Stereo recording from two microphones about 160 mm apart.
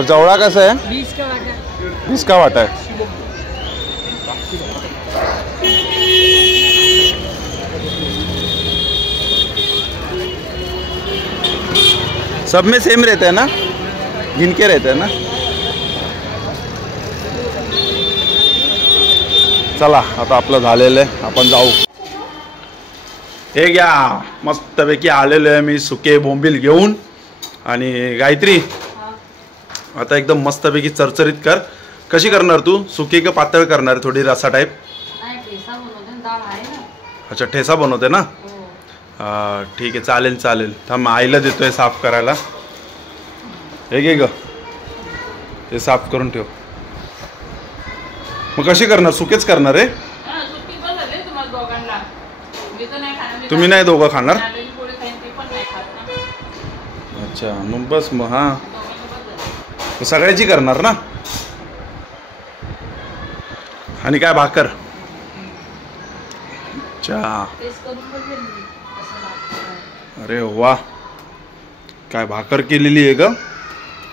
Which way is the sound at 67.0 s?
10° right (ahead or behind).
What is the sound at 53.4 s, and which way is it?
Speech, 5° right (ahead or behind).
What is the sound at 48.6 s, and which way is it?
Speech, 10° right (ahead or behind).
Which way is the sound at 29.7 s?
5° right (ahead or behind).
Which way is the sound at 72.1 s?
5° right (ahead or behind).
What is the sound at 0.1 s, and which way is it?
Speech, 20° right (ahead or behind).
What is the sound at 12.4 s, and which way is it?
Speech, 15° right (ahead or behind).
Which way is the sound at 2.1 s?
15° right (ahead or behind).